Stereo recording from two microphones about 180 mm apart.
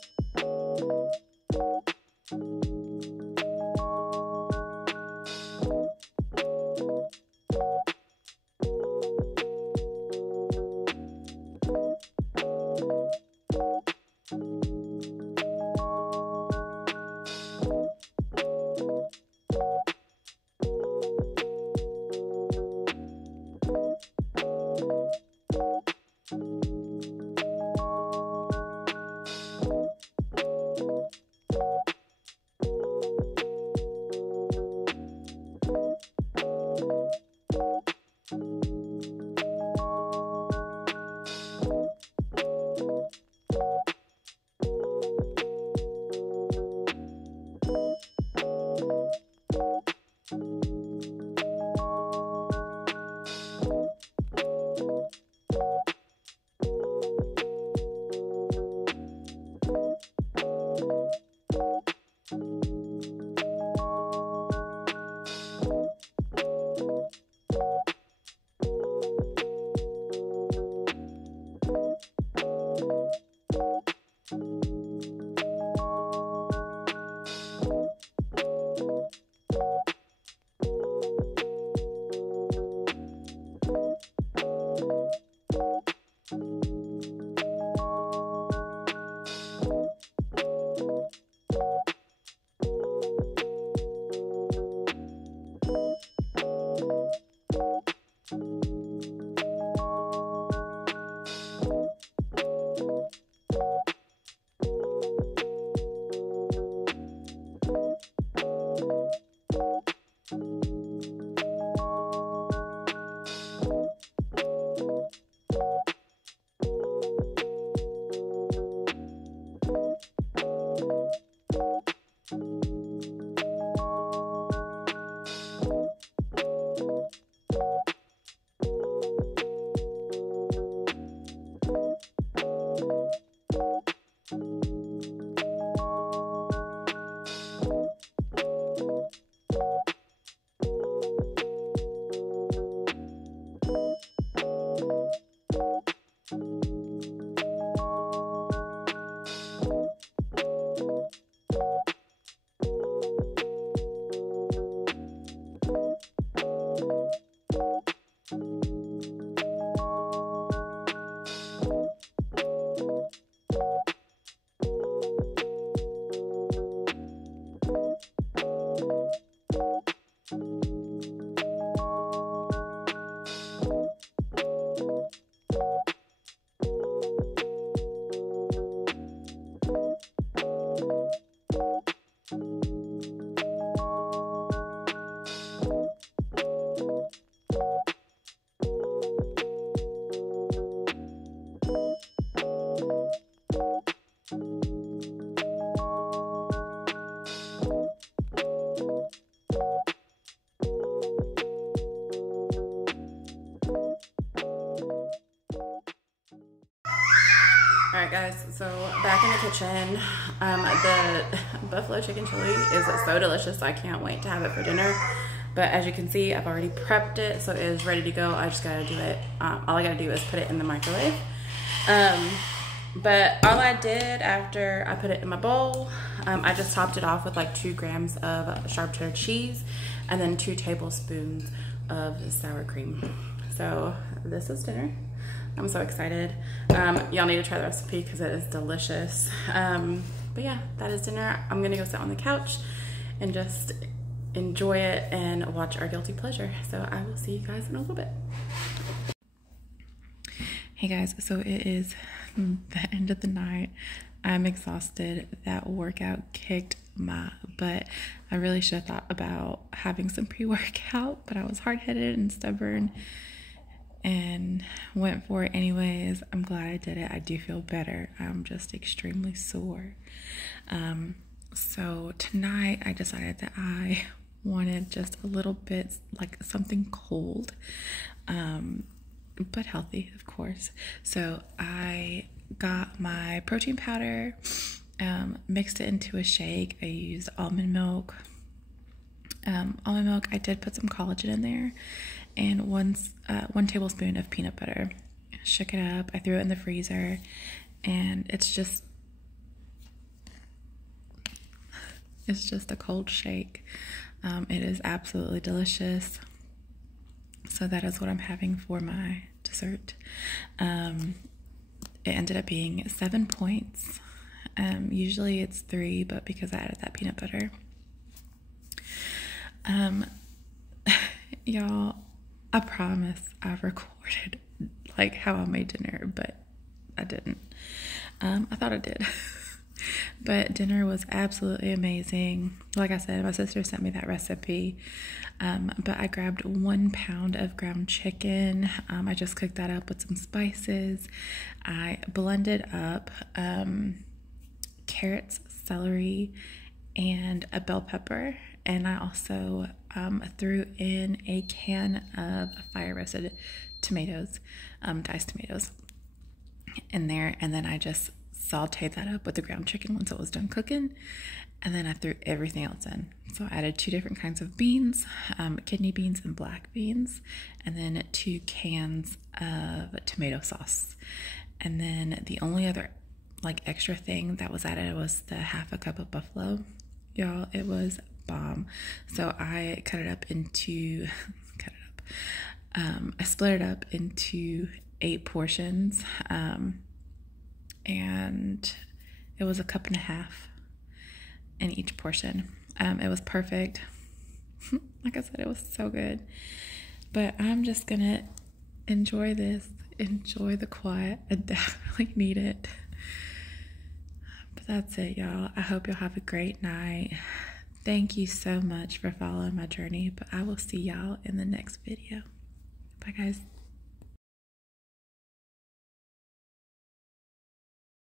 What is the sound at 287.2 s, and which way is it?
Speech, 15° right (ahead or behind).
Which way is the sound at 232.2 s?
10° right (ahead or behind).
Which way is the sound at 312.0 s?
15° right (ahead or behind).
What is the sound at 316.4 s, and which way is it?
Speech, 15° right (ahead or behind).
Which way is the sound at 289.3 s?
15° right (ahead or behind).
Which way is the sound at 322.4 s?
10° right (ahead or behind).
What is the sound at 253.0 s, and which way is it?
Speech, 15° right (ahead or behind).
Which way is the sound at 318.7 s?
15° right (ahead or behind).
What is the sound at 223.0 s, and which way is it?
Speech, 10° right (ahead or behind).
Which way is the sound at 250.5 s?
15° right (ahead or behind).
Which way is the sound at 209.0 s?
15° right (ahead or behind).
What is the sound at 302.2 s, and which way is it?
Speech, 15° right (ahead or behind).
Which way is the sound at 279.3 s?
15° right (ahead or behind).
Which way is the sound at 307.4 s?
15° right (ahead or behind).